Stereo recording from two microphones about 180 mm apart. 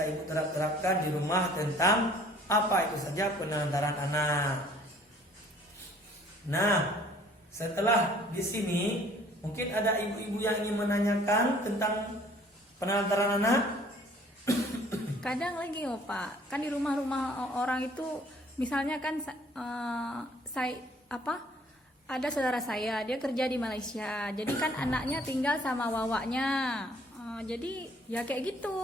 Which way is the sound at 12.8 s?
15° left (ahead or behind).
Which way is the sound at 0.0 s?
15° left (ahead or behind).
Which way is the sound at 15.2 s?
5° left (ahead or behind).